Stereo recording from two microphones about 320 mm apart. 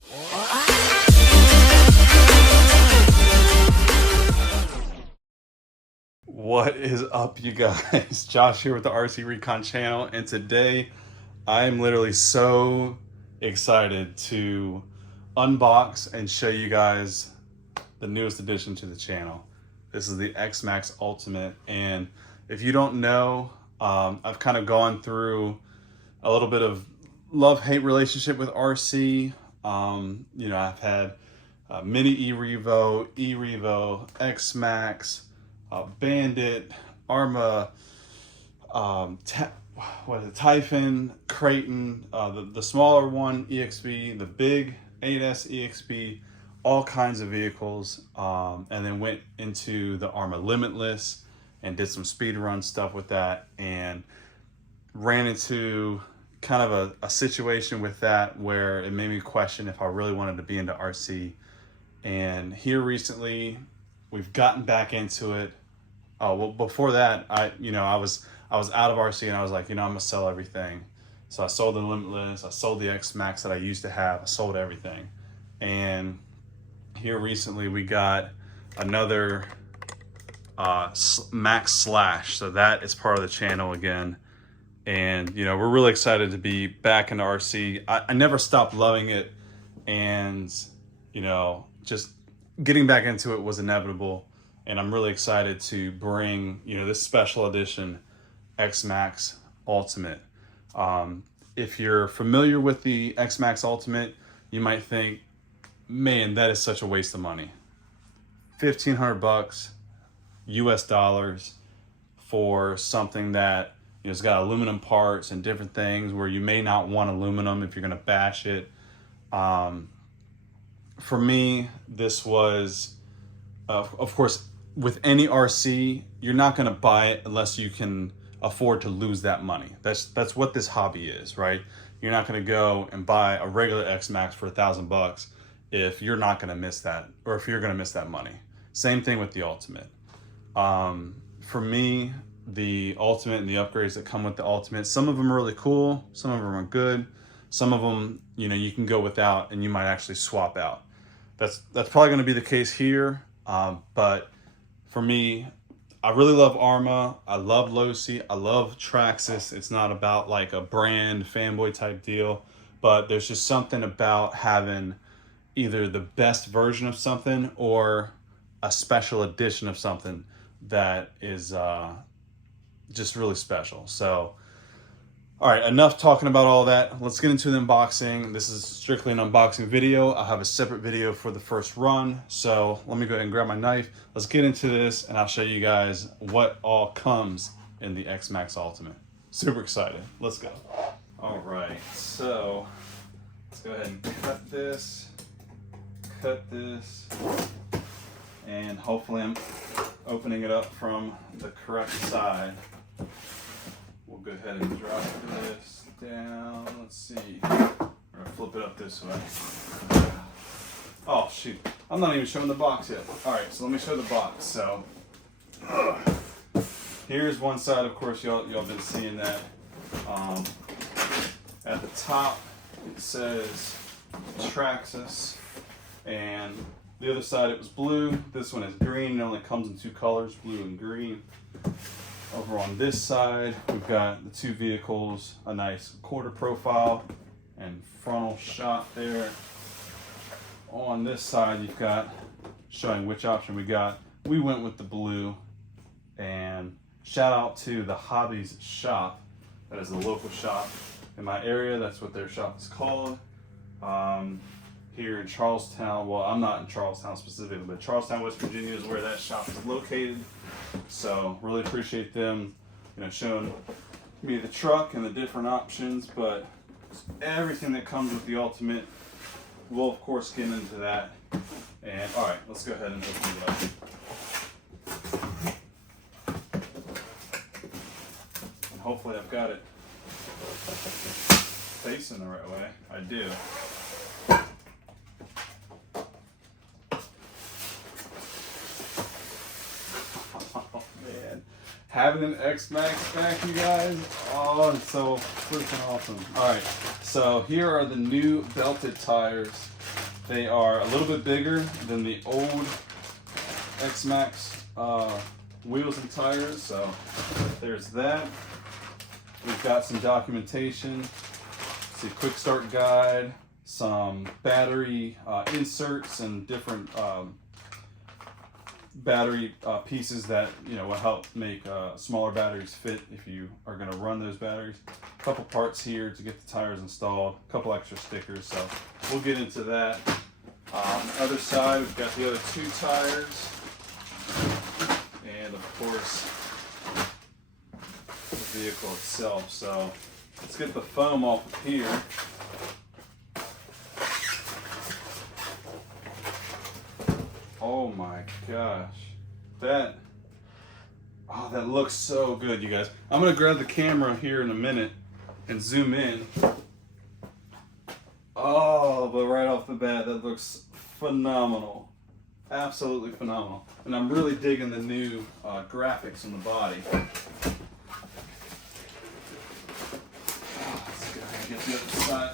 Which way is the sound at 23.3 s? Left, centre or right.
Centre.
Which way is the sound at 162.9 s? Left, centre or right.
Centre.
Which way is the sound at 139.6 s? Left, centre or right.
Centre.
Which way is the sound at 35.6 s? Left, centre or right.
Right.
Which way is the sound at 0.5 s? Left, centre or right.
Centre.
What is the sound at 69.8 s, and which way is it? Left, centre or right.
Speech, centre.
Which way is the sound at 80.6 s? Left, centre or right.
Centre.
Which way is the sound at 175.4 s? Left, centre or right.
Centre.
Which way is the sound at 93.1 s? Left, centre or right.
Centre.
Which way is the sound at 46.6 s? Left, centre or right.
Centre.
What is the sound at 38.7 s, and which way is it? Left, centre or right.
Speech, centre.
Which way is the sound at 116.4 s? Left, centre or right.
Centre.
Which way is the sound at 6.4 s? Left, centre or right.
Centre.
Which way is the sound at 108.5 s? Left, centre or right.
Centre.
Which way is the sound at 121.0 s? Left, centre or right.
Centre.